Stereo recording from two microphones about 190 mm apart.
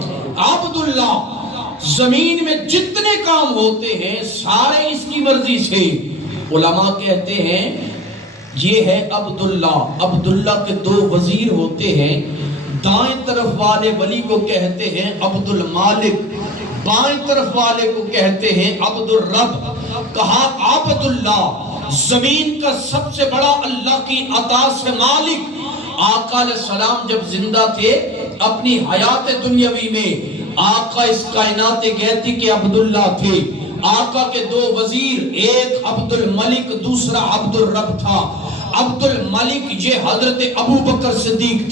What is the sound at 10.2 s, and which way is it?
A man's voice, 35° right (ahead or behind).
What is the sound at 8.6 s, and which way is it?
A man's voice, 30° right (ahead or behind).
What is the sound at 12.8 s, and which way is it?
A man's voice, 35° right (ahead or behind).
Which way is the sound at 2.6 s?
35° right (ahead or behind).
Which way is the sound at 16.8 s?
45° right (ahead or behind).